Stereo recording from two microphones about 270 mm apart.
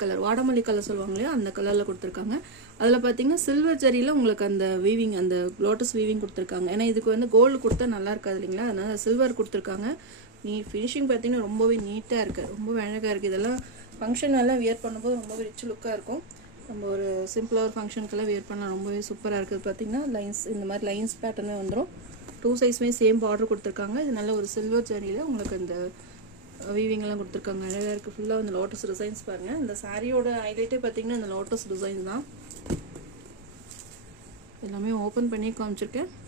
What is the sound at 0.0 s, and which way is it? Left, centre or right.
Speech, right.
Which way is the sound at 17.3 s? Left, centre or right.
Right.